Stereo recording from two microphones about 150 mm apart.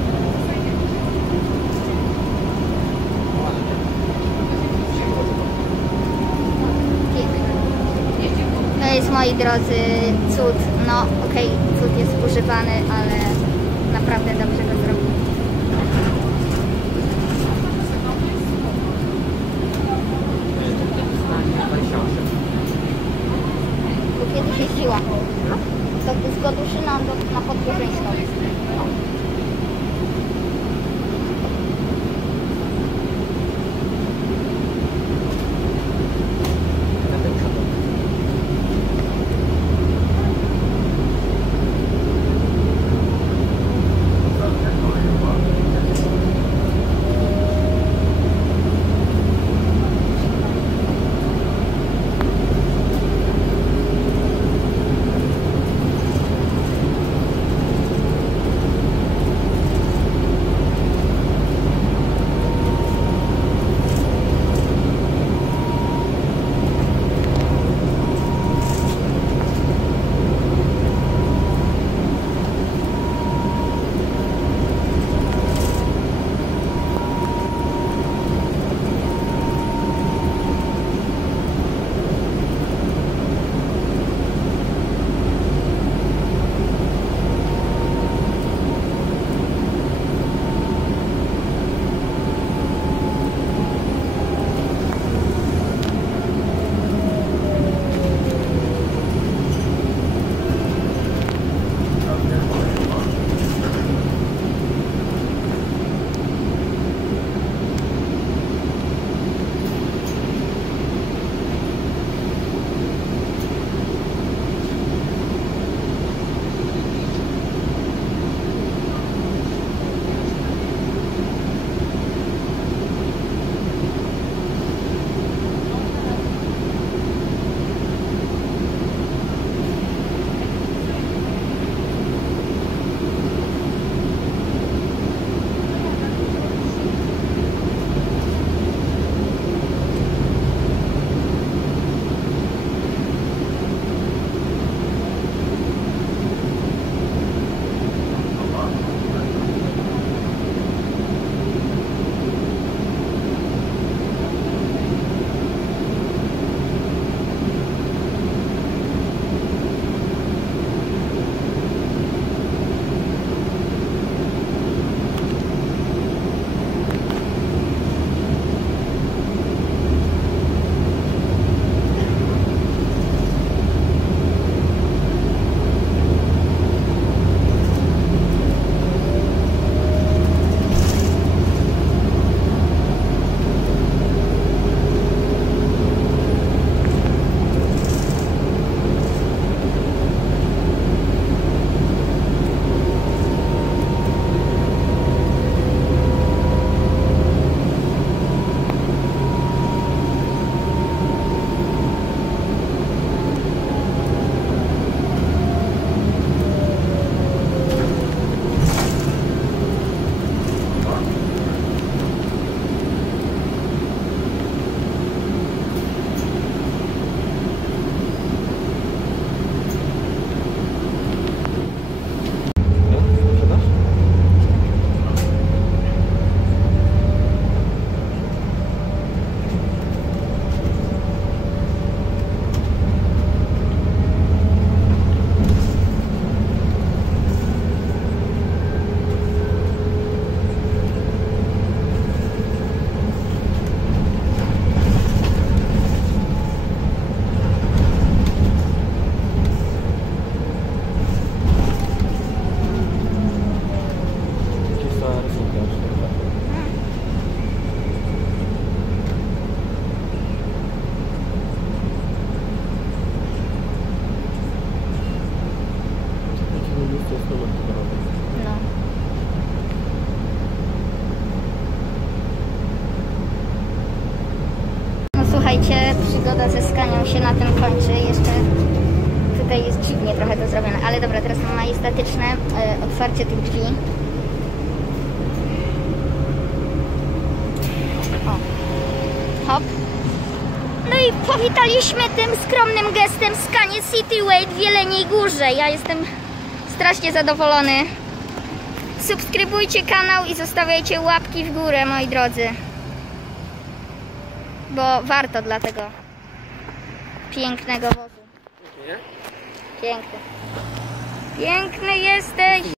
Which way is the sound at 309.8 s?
5° left (ahead or behind).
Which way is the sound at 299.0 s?
Centre (ahead or behind).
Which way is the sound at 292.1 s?
10° left (ahead or behind).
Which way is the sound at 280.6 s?
5° right (ahead or behind).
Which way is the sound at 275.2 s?
5° right (ahead or behind).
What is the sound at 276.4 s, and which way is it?
Speech, 10° right (ahead or behind).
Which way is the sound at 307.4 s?
5° left (ahead or behind).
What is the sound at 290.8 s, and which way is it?
Speech, 5° right (ahead or behind).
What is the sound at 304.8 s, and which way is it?
Speech, 5° left (ahead or behind).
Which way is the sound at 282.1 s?
15° right (ahead or behind).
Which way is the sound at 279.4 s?
15° right (ahead or behind).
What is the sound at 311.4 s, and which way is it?
Speech, centre (ahead or behind).